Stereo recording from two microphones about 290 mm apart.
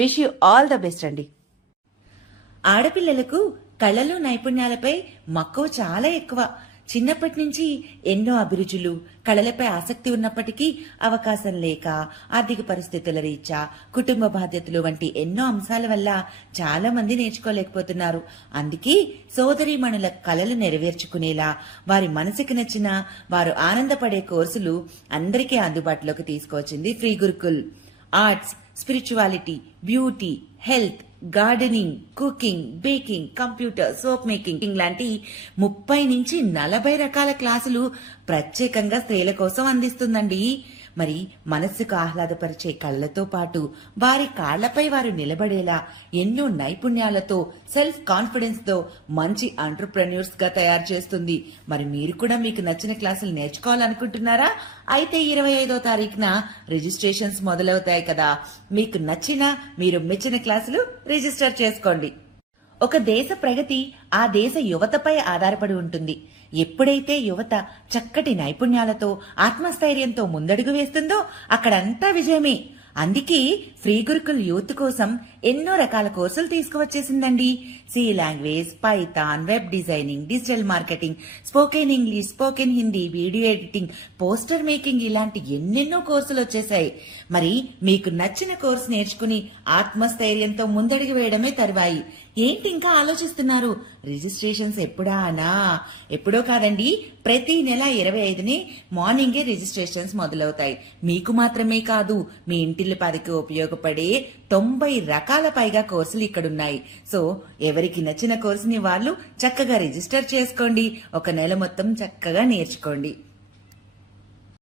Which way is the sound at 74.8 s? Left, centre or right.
Centre.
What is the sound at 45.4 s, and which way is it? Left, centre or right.
A woman's voice, centre.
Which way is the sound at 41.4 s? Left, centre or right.
Centre.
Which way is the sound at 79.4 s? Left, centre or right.
Centre.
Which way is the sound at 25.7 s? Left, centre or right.
Centre.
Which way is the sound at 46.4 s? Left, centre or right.
Centre.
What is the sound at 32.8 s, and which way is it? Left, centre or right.
A woman's voice, centre.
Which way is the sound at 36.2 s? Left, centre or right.
Centre.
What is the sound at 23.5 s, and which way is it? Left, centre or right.
A woman's voice, centre.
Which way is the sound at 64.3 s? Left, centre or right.
Centre.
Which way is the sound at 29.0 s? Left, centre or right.
Centre.